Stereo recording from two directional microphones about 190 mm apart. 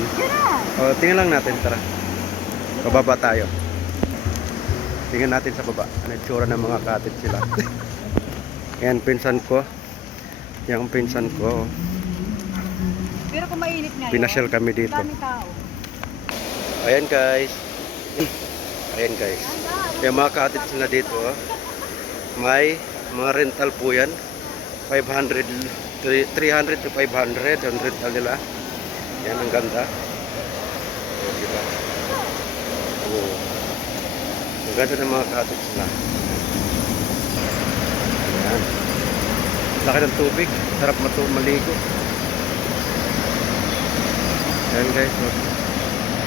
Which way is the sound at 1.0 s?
15° right (ahead or behind).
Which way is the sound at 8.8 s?
5° right (ahead or behind).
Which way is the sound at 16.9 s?
5° right (ahead or behind).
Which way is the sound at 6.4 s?
5° left (ahead or behind).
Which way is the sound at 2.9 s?
10° right (ahead or behind).